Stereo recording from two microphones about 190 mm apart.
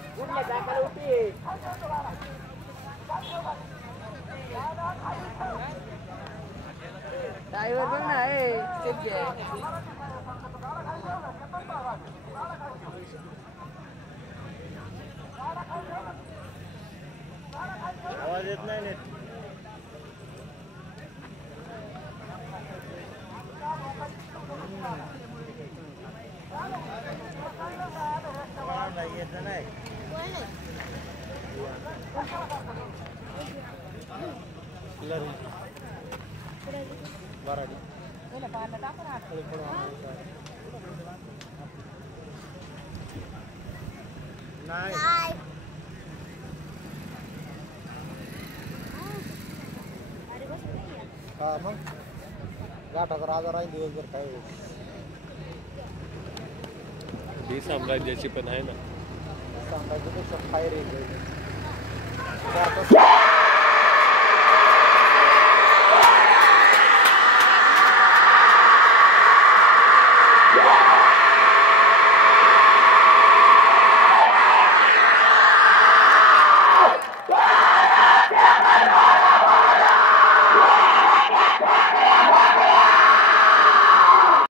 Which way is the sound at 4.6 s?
Centre (ahead or behind).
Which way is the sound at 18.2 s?
15° right (ahead or behind).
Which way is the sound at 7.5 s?
25° right (ahead or behind).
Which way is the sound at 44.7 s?
15° right (ahead or behind).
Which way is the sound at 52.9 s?
35° right (ahead or behind).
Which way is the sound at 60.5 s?
35° right (ahead or behind).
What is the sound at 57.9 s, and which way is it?
Speech, 40° right (ahead or behind).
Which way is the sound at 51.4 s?
35° right (ahead or behind).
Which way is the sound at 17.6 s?
5° right (ahead or behind).